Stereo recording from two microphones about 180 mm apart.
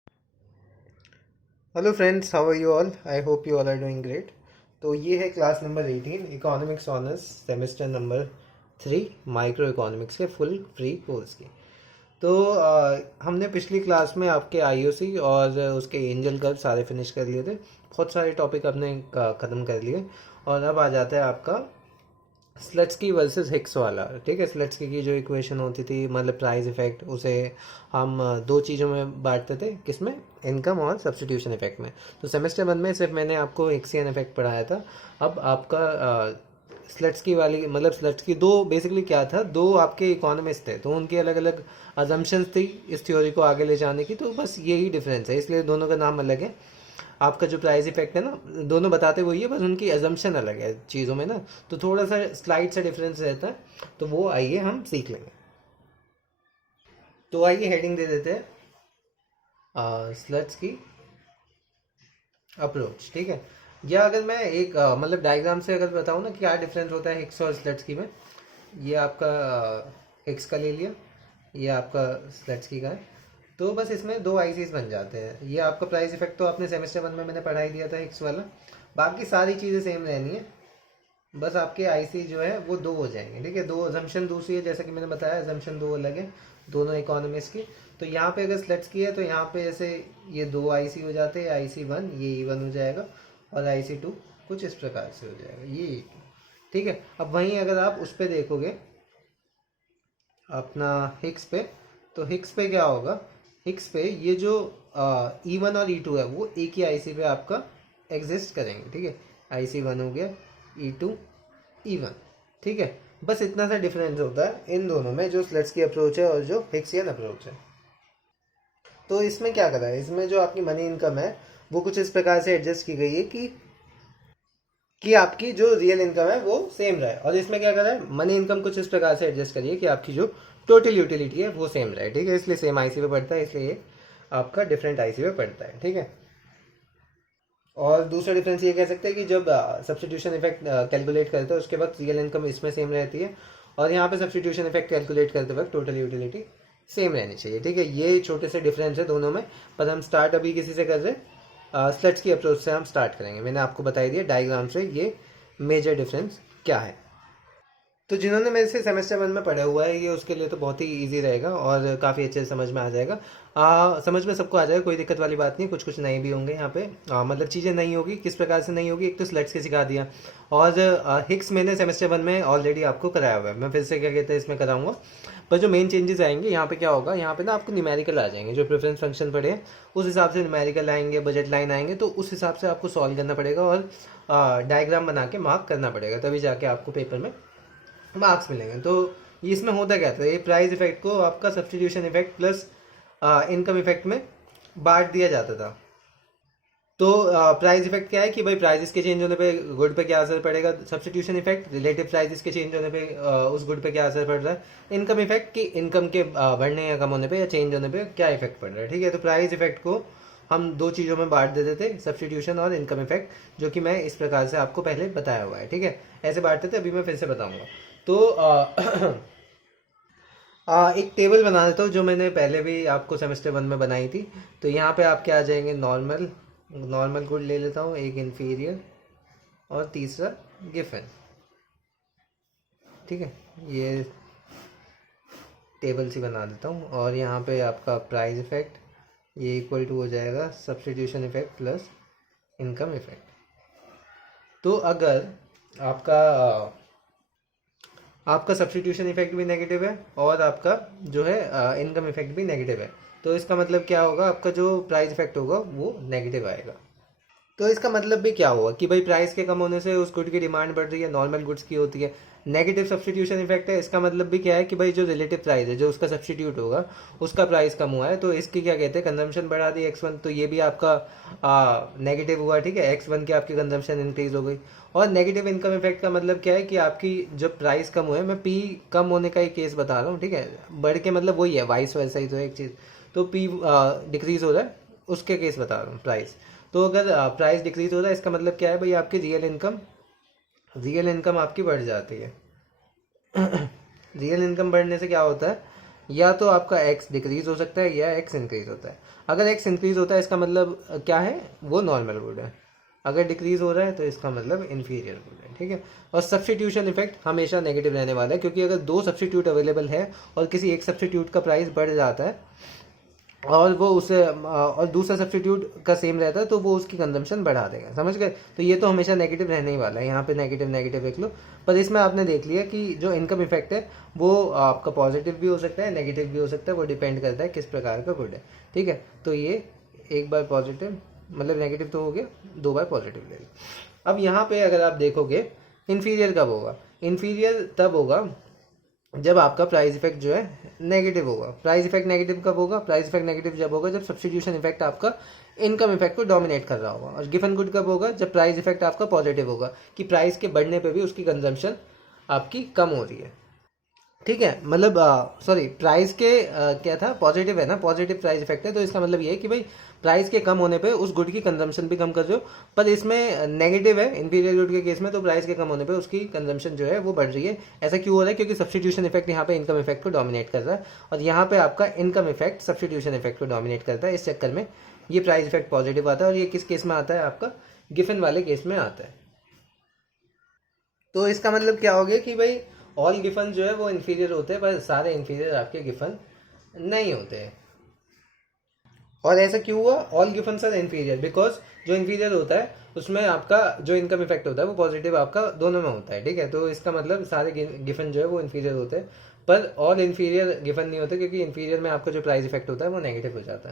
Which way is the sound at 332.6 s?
35° right (ahead or behind).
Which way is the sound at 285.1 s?
35° right (ahead or behind).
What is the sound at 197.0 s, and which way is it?
Speech, 45° right (ahead or behind).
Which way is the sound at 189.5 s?
45° right (ahead or behind).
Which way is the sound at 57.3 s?
35° right (ahead or behind).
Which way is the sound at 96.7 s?
40° right (ahead or behind).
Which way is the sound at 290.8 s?
30° right (ahead or behind).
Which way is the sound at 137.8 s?
30° right (ahead or behind).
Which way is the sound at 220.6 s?
30° right (ahead or behind).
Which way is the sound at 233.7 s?
40° right (ahead or behind).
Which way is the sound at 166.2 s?
45° right (ahead or behind).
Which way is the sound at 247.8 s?
45° right (ahead or behind).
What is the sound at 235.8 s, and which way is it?
Speech, 50° right (ahead or behind).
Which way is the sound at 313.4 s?
30° right (ahead or behind).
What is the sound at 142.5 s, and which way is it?
Speech, 30° right (ahead or behind).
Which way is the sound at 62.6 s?
50° right (ahead or behind).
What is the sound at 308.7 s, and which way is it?
Speech, 35° right (ahead or behind).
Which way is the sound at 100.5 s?
35° right (ahead or behind).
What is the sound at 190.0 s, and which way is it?
A man's voice, 40° right (ahead or behind).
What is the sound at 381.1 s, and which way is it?
Speech, 15° right (ahead or behind).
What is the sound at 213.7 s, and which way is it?
Speech, 40° right (ahead or behind).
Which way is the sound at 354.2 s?
25° right (ahead or behind).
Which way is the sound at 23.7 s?
30° right (ahead or behind).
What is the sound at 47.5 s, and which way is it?
Speech, 40° right (ahead or behind).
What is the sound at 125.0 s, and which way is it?
Speech, 5° right (ahead or behind).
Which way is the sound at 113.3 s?
45° right (ahead or behind).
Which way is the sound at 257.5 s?
20° right (ahead or behind).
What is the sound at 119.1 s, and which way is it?
Speech, 20° right (ahead or behind).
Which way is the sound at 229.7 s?
45° right (ahead or behind).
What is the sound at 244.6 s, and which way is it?
Speech, 45° right (ahead or behind).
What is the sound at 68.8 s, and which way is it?
Speech, 45° right (ahead or behind).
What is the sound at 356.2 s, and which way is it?
Speech, 35° right (ahead or behind).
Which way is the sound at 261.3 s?
40° right (ahead or behind).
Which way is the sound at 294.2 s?
40° right (ahead or behind).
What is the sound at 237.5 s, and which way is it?
Speech, 40° right (ahead or behind).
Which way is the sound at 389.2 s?
25° right (ahead or behind).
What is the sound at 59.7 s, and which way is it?
Speech, 45° right (ahead or behind).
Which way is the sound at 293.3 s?
30° right (ahead or behind).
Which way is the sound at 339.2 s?
40° right (ahead or behind).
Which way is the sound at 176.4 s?
20° right (ahead or behind).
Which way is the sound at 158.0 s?
5° right (ahead or behind).